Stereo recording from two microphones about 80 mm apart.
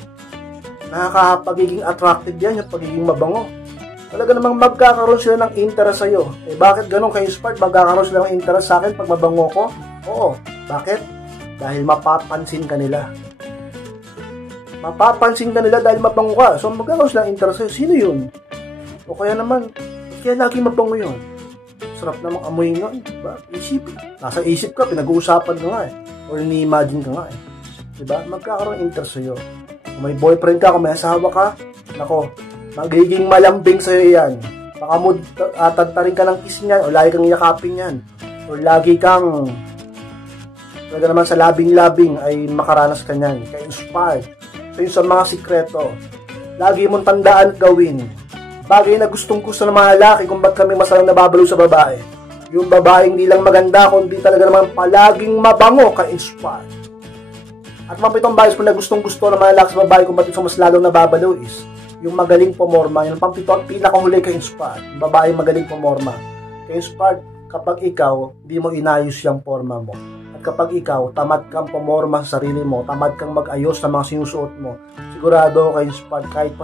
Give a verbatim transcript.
Nakakapagiging attractive yan, yung pagiging mabango. Talaga namang magkakaroon sila ng interest sa'yo. Eh bakit ganun kayo, Spark? Magkakaroon sila ng interest sa akin pag mabango ko? Oo. Bakit? Dahil mapapansin ka nila. Mapapansin ka nila dahil mabango ka. So magkakaroon sila ng interest sa'yo. Sino yun? O kaya naman, kaya lagi mabango yun. Sarap namang amoy nga. Diba? Isip. Nasa isip ka, pinag-uusapan ka nga eh. Or ni-imagine ka nga eh. Diba? Magkakaroon ng interest sa'yo. Kung may boyfriend ka, kung may asawa ka, nako, magiging malambing sa'yo yan. Baka mo tatadtarin ka ng kiss niyan, o lagi kang yakapin yan. O lagi kang, talaga naman sa labing-labing ay makaranas ka niyan. Ka-inspired. So yun sa mga sikreto. Lagi mong tandaan at gawin. Bagay na gustong gusto ng mga lalaki kung ba't kami masalang nababalo sa babae. Yung babae hindi lang maganda, kundi talaga naman palaging mabango ka-inspired. At mga pitong bagay po na gustong gusto ng mga lalaki sa babae kung ba't ito mas lalong nababalo is yung magaling pumorma. Yung pampito at pinakahuli ka-inspired. Yung babae magaling pumorma. Ka-inspired kapag ikaw di mo inayos yung forma mo. At kapag ikaw tamad kang pumorma sa sarili mo, tamad kang mag-ayos sa mga sinusuot mo, sigurado ka-inspired kahit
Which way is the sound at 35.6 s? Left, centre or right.
Left.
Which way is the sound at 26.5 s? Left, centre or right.
Left.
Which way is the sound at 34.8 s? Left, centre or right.
Centre.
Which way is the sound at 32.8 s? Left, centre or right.
Left.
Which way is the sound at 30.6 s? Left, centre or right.
Left.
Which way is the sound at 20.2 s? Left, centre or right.
Left.